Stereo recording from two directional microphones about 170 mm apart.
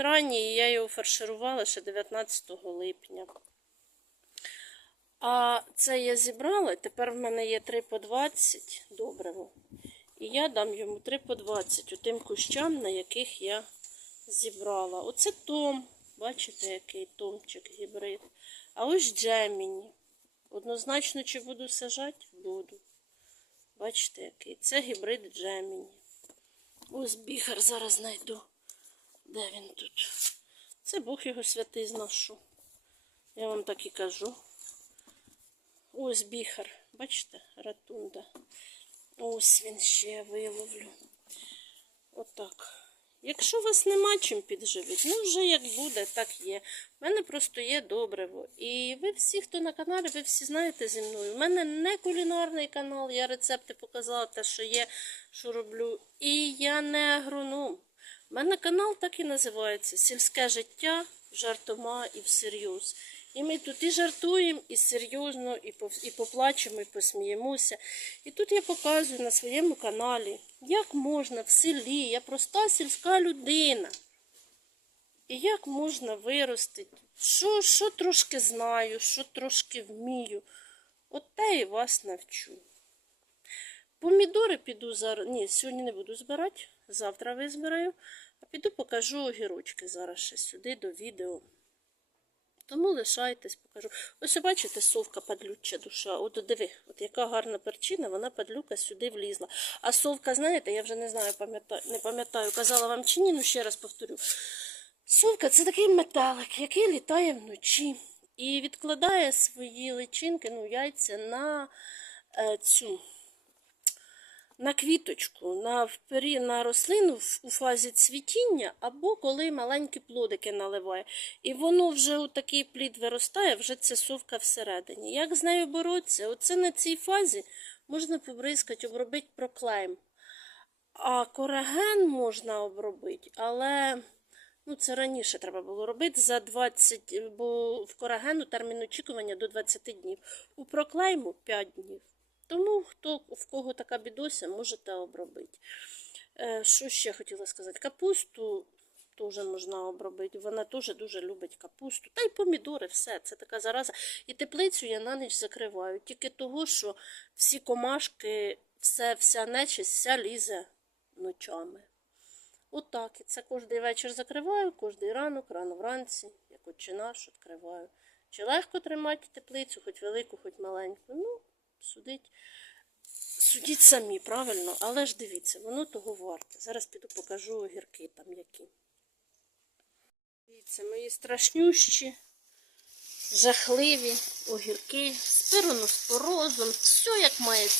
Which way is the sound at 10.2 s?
5° left (ahead or behind).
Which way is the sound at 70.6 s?
5° left (ahead or behind).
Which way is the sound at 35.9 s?
5° left (ahead or behind).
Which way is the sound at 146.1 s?
Centre (ahead or behind).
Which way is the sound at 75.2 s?
Centre (ahead or behind).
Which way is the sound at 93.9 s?
10° left (ahead or behind).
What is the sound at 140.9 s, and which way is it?
A woman's voice, centre (ahead or behind).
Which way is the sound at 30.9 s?
Centre (ahead or behind).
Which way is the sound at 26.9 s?
10° left (ahead or behind).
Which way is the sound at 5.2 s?
5° left (ahead or behind).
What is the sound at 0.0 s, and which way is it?
A woman's voice, centre (ahead or behind).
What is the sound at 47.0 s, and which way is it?
Speech, centre (ahead or behind).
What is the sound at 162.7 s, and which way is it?
Speech, 5° right (ahead or behind).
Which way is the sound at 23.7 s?
Centre (ahead or behind).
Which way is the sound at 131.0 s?
Centre (ahead or behind).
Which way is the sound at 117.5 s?
Centre (ahead or behind).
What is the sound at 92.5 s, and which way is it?
Speech, 5° left (ahead or behind).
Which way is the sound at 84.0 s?
Centre (ahead or behind).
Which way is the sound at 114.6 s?
Centre (ahead or behind).